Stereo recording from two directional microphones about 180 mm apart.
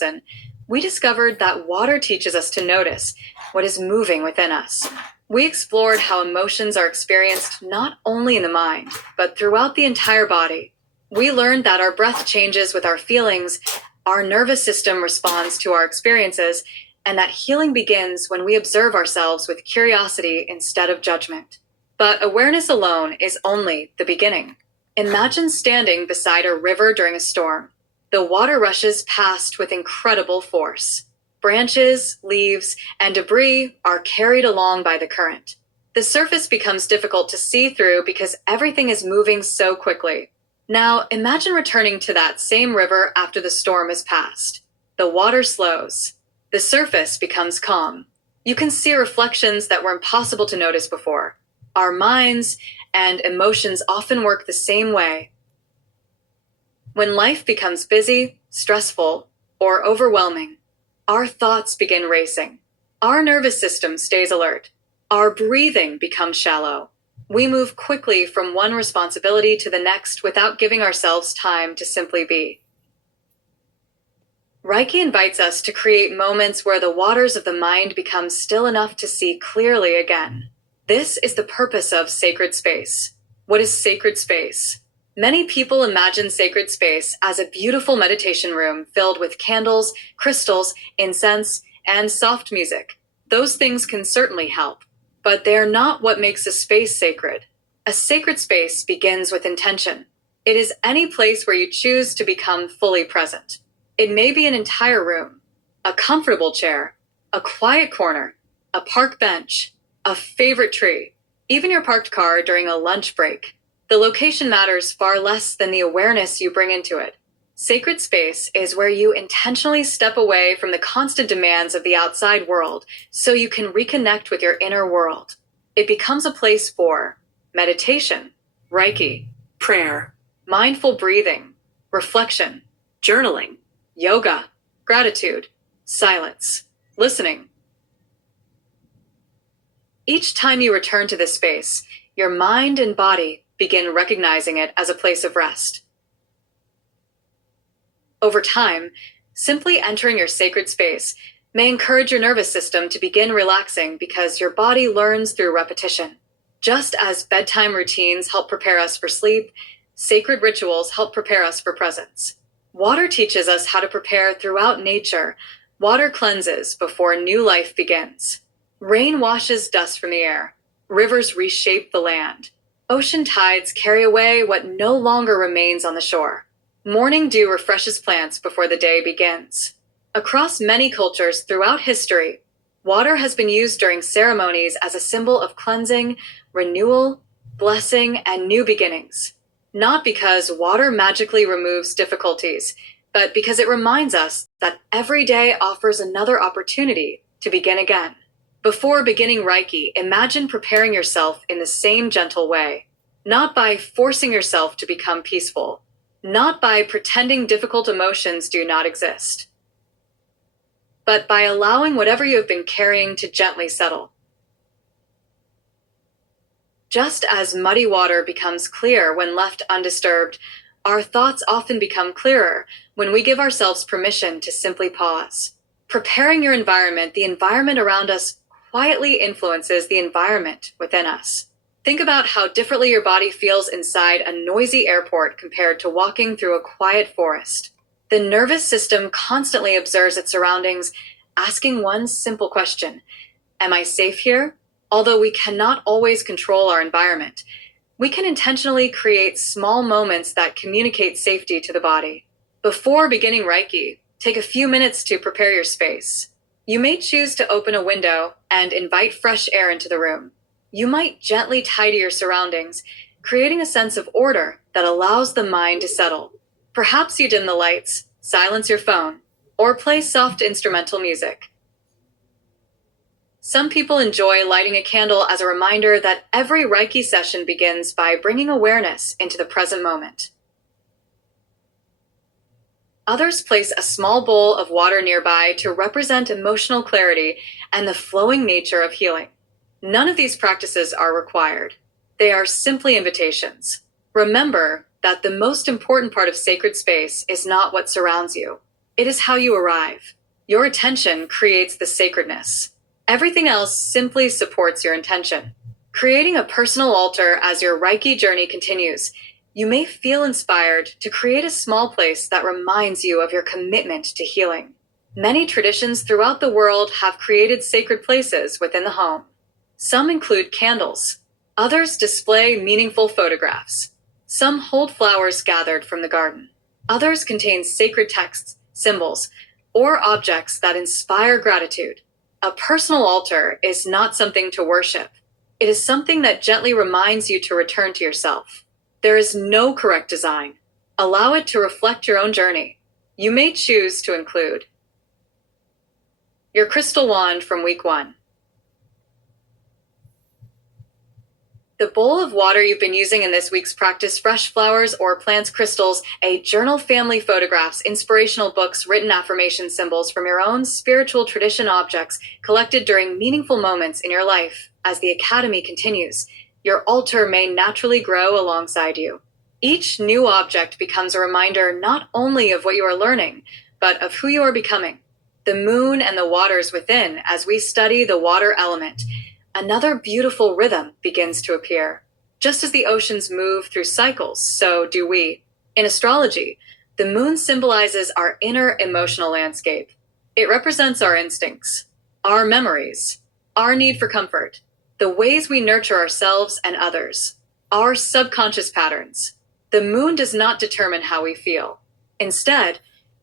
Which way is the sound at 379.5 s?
15° right (ahead or behind).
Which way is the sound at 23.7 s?
15° right (ahead or behind).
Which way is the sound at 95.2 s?
15° right (ahead or behind).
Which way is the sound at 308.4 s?
15° right (ahead or behind).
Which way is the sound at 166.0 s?
15° right (ahead or behind).